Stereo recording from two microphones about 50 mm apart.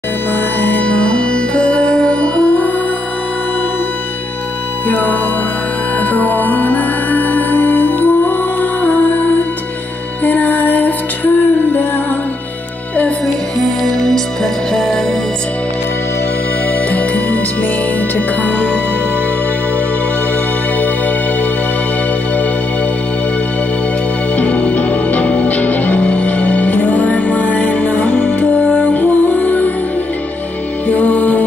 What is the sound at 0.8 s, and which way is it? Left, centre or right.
Music, centre.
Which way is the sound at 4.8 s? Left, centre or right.
Left.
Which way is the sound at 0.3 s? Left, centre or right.
Left.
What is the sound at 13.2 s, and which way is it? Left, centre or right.
Music, centre.